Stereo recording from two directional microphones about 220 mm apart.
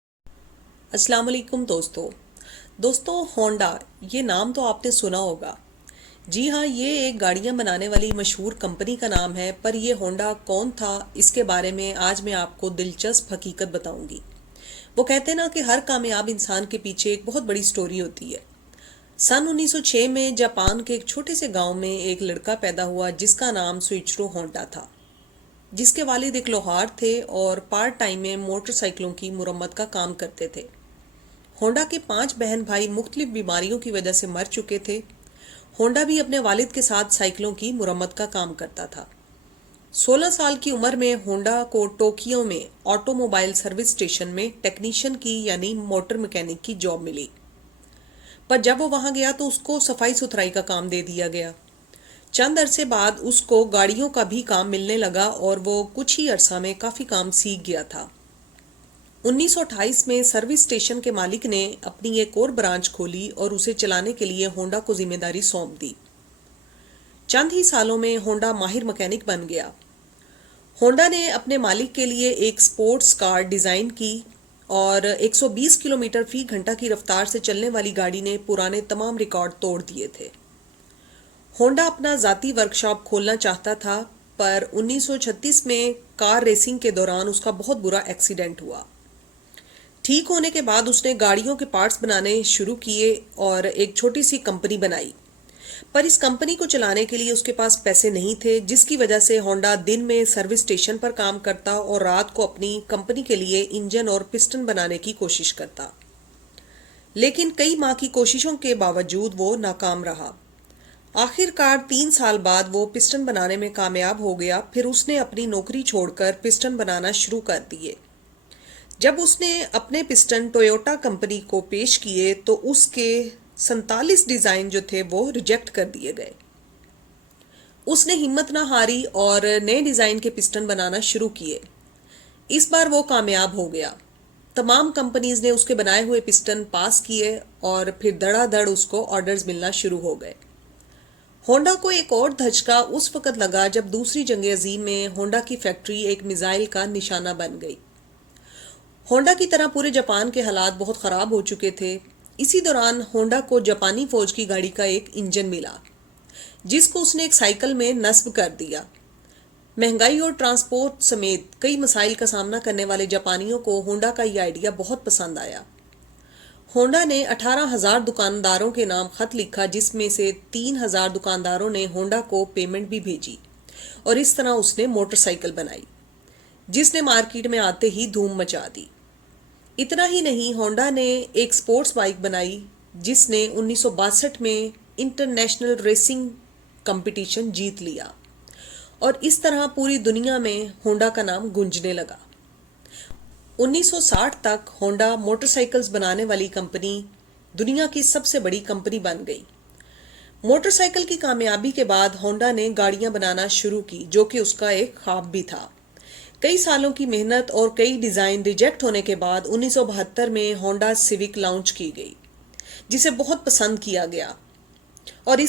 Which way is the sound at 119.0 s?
25° right (ahead or behind).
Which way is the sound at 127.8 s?
25° right (ahead or behind).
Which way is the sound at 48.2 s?
25° right (ahead or behind).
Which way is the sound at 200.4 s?
25° right (ahead or behind).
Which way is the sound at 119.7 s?
25° right (ahead or behind).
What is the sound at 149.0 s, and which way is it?
Speech, 25° right (ahead or behind).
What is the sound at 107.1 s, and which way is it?
A woman's voice, 25° right (ahead or behind).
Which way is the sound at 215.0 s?
25° right (ahead or behind).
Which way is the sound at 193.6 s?
25° right (ahead or behind).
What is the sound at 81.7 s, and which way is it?
Speech, 25° right (ahead or behind).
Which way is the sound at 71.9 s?
25° right (ahead or behind).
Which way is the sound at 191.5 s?
25° right (ahead or behind).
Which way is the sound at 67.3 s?
25° right (ahead or behind).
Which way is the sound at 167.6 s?
25° right (ahead or behind).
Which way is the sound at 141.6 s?
25° right (ahead or behind).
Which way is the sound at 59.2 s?
25° right (ahead or behind).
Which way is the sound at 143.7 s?
25° right (ahead or behind).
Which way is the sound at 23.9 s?
25° right (ahead or behind).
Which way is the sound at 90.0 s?
25° right (ahead or behind).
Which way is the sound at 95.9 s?
25° right (ahead or behind).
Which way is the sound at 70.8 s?
25° right (ahead or behind).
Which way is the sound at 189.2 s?
25° right (ahead or behind).